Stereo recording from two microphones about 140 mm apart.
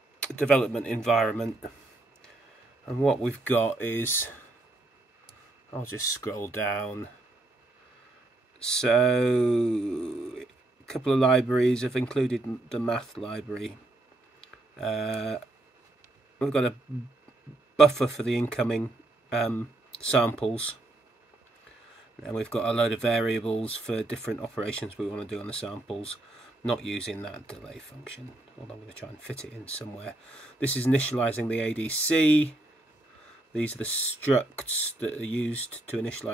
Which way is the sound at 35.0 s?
10° left (ahead or behind).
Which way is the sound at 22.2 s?
5° left (ahead or behind).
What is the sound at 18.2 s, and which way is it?
Speech, 5° left (ahead or behind).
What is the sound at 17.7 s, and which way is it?
Speech, 5° left (ahead or behind).